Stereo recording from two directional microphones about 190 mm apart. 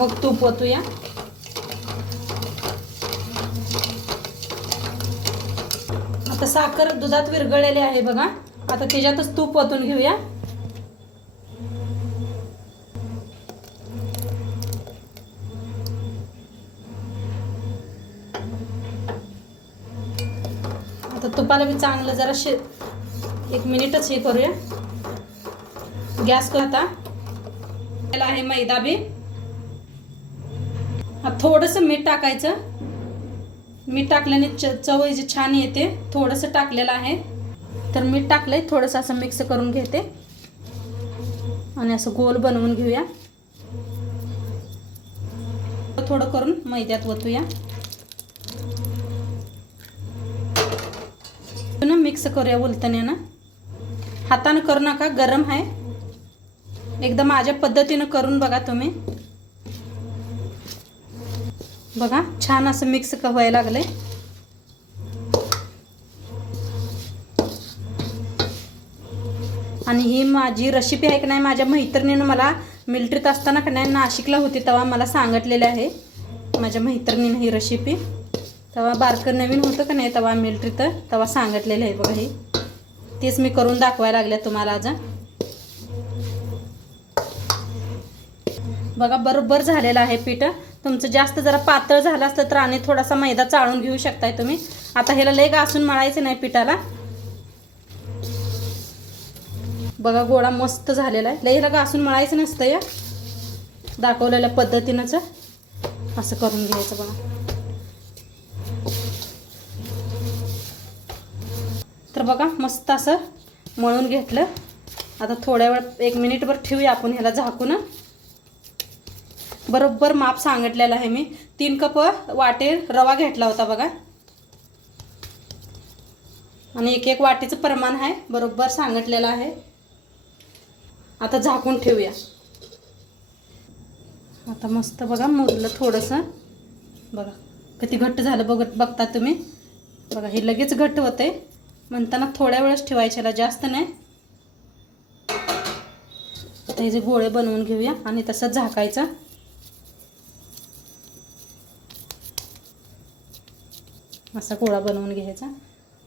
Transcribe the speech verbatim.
मग तूप ओतूया. आता साखर दुधात विरघळलेली आहे बघा. आता त्याच्यातच तूप ओतून घेऊया. आता तुपाला बी चांगलं जरा शे एक मिनिटच हे करूया. गॅस कर. आता त्याला आहे मैदा बी. थोडंसं मीठ टाकायचं. मीठ टाकल्याने चव जी छान येते. थोडंसं टाकलेलं आहे तर मीठ टाकलंय. थोडंसं असं मिक्स करून घेते आणि असं गोल बनवून घेऊया. थोडं करून मैद्यात ओतूया. मिक्स करूया उलटण्यानं. हातानं करू नका, गरम आहे. एकदा माझ्या पद्धतीनं करून बघा तुम्ही. बघा छान असं मिक्स व्हायला लागलंय. आणि ही माझी रेसिपी आहे की नाही, माझ्या मैत्रिणीनं मला मिलिटरीत असताना की नाही नाशिकला होती तेव्हा मला सांगितलेलं आहे माझ्या मैत्रिणीनं ही रेसिपी. तेव्हा बारकं नवीन होतं का नाही तेव्हा मिलिटरीत तेव्हा सांगितलेलं आहे बघा. ही तेच मी करून दाखवायला लागले तुम्हाला आज. बघा बरोबर झालेलं आहे पीठ. तुमचं जास्त जरा पातळ झालं असतं तर आणि थोडासा मैदा चाळून घेऊ शकताय तुम्ही. आता ह्याला लय घासून मळायचं नाही पिठाला. बघा गोळा मस्त झालेला आहे. लय ह्याला घासून मळायचं नसतं. या दाखवलेल्या पद्धतीनंच असं करून घ्यायचं बघा. तर बघा मस्त असं मळून घेतलं. आता थोड्या वेळ एक मिनिटभर ठेवूया आपण ह्याला झाकून. बरोबर माप सांगितलेलं आहे मी. तीन कप वाटे रवा घेतला होता बघा. आणि एक एक वाटीचं प्रमाण आहे बरोबर सांगितलेलं आहे. आता झाकून ठेवूया. आता मस्त बघा मुरलं थोडंसं. बघा किती घट्ट झालं बघ बघता तुम्ही. बघा हे लगेच घट्ट होते म्हणताना थोड्या वेळच ठेवायच्याला, जास्त नाही. आता हे जे गोळे बनवून घेऊया आणि तसंच झाकायचं. असा गोळा बनवून घ्यायचा.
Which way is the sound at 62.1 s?
15° right (ahead or behind).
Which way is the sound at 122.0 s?
5° right (ahead or behind).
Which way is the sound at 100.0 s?
15° right (ahead or behind).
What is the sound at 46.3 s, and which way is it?
Speech, 25° right (ahead or behind).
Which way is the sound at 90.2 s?
10° right (ahead or behind).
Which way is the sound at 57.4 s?
Centre (ahead or behind).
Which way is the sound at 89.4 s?
5° left (ahead or behind).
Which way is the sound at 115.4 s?
10° left (ahead or behind).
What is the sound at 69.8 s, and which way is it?
A woman's voice, 15° right (ahead or behind).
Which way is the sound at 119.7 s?
10° right (ahead or behind).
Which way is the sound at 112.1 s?
10° right (ahead or behind).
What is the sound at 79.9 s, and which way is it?
A woman's voice, 15° right (ahead or behind).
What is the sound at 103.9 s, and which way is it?
A woman's voice, 15° right (ahead or behind).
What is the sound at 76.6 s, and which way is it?
A woman's voice, 20° right (ahead or behind).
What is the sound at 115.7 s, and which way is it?
A woman's voice, 10° right (ahead or behind).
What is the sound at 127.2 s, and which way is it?
A woman's voice, centre (ahead or behind).